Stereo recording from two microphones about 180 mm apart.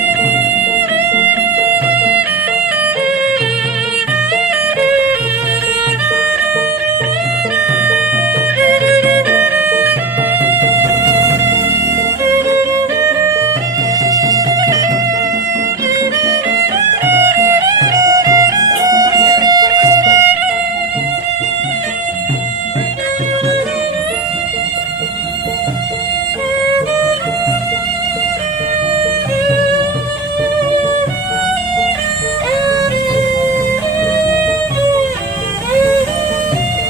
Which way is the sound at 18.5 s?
20° right (ahead or behind).